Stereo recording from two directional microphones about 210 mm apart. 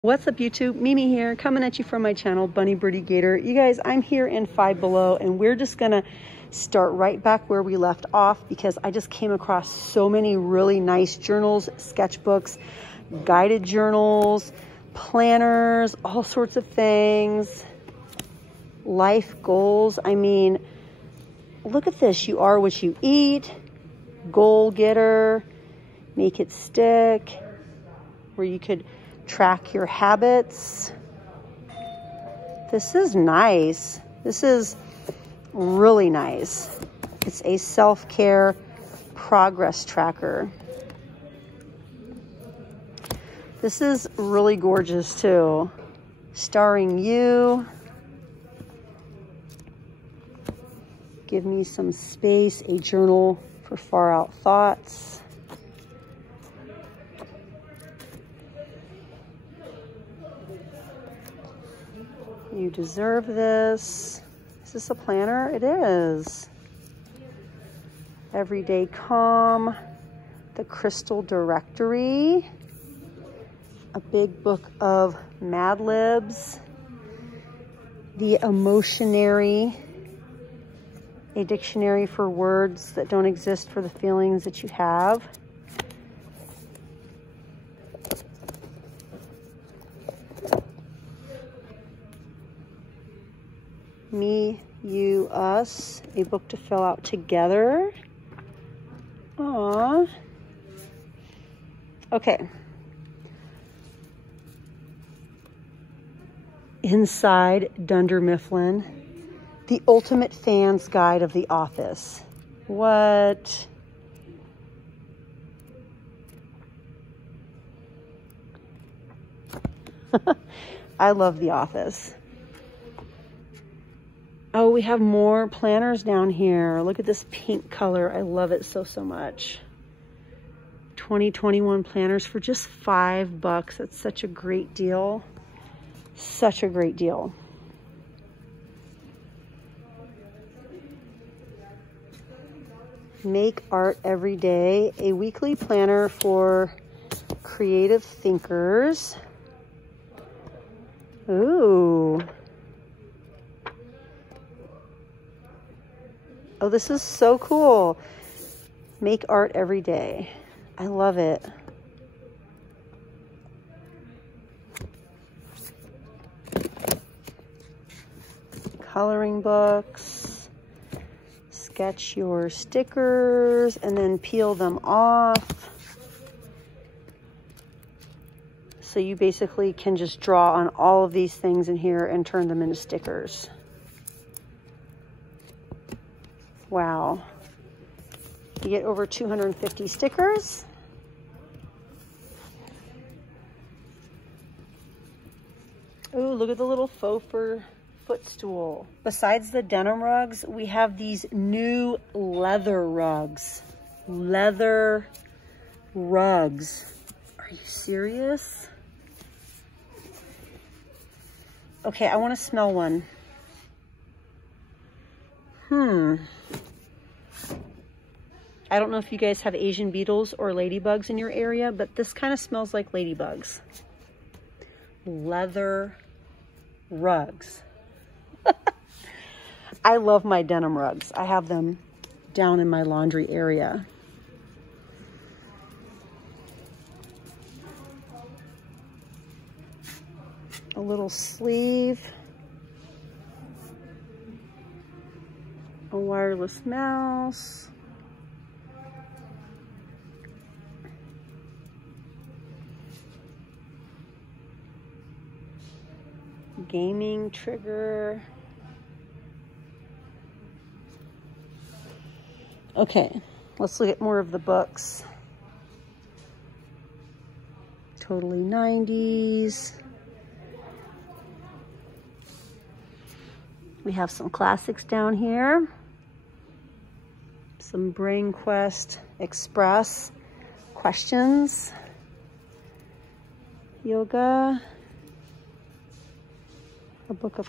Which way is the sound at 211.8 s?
10° left (ahead or behind).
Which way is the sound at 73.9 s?
25° left (ahead or behind).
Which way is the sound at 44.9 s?
Centre (ahead or behind).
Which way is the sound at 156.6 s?
10° left (ahead or behind).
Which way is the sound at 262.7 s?
30° left (ahead or behind).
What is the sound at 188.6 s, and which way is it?
Speech, 5° left (ahead or behind).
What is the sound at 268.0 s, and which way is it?
Speech, 15° left (ahead or behind).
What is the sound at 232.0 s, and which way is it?
Speech, 25° left (ahead or behind).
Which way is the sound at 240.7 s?
15° left (ahead or behind).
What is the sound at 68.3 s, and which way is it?
A woman's voice, 10° left (ahead or behind).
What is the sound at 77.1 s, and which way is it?
Music, 15° left (ahead or behind).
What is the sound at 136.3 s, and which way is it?
A woman's voice, 10° left (ahead or behind).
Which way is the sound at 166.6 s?
50° left (ahead or behind).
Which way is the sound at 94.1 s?
15° left (ahead or behind).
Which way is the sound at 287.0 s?
10° left (ahead or behind).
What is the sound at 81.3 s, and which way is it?
A woman's voice, 10° left (ahead or behind).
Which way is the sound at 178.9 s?
5° left (ahead or behind).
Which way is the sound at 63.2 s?
15° left (ahead or behind).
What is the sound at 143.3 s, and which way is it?
Speech, 15° left (ahead or behind).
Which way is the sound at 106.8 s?
10° left (ahead or behind).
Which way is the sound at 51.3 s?
15° left (ahead or behind).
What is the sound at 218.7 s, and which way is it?
Speech, 5° left (ahead or behind).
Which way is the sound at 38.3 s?
20° left (ahead or behind).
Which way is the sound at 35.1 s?
5° right (ahead or behind).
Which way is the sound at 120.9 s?
10° left (ahead or behind).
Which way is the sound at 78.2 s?
15° left (ahead or behind).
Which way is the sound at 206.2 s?
15° left (ahead or behind).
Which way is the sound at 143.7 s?
15° left (ahead or behind).